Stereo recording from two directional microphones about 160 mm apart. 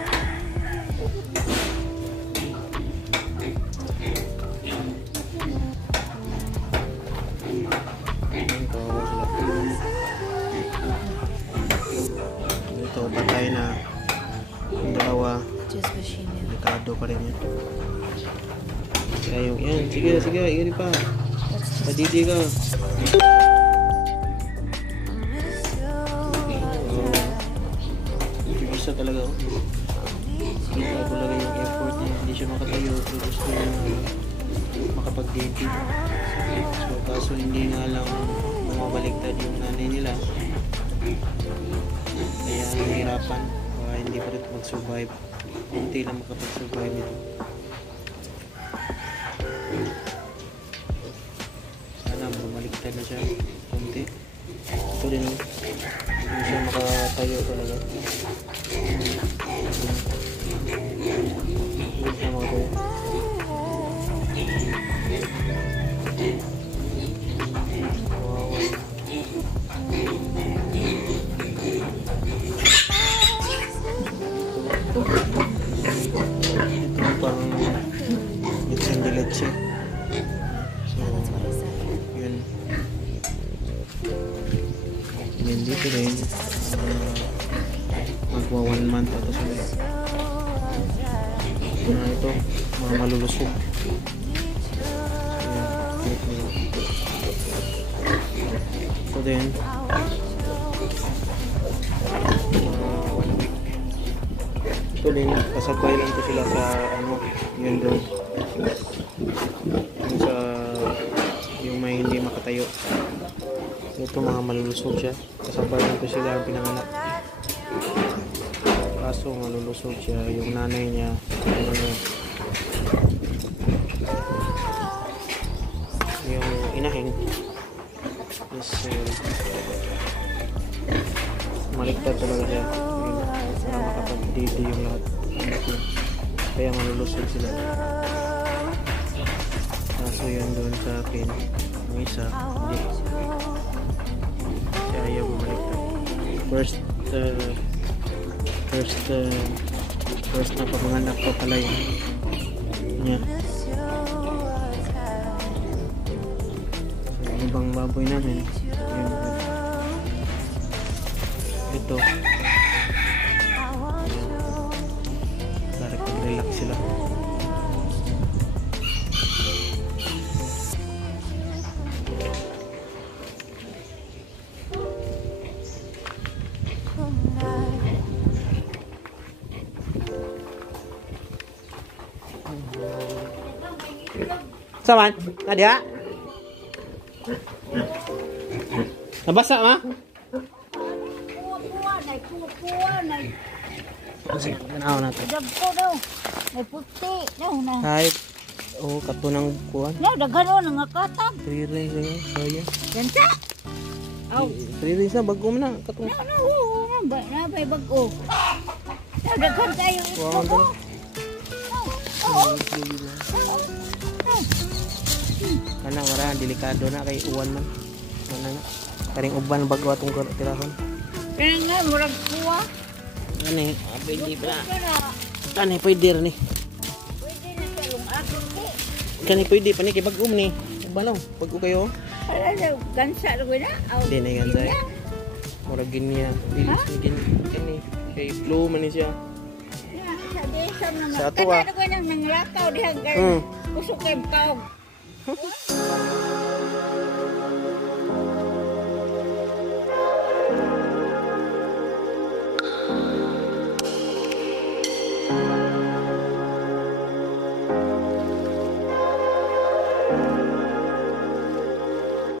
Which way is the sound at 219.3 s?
15° left (ahead or behind).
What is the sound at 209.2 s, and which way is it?
Speech, 60° right (ahead or behind).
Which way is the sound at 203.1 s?
90° right.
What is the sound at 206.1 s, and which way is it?
Speech, 80° right.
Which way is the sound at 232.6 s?
60° left (ahead or behind).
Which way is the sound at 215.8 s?
5° right (ahead or behind).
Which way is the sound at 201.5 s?
10° right (ahead or behind).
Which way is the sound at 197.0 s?
35° right (ahead or behind).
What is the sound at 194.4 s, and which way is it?
Speech, 20° right (ahead or behind).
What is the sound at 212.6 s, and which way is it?
Speech, 15° right (ahead or behind).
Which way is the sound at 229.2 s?
45° left (ahead or behind).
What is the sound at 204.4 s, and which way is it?
Speech, 25° right (ahead or behind).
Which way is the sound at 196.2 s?
15° right (ahead or behind).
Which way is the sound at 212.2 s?
25° right (ahead or behind).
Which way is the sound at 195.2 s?
10° right (ahead or behind).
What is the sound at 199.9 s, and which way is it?
Speech, 35° right (ahead or behind).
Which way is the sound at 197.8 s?
15° right (ahead or behind).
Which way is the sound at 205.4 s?
10° right (ahead or behind).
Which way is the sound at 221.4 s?
70° right (ahead or behind).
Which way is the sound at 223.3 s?
30° left (ahead or behind).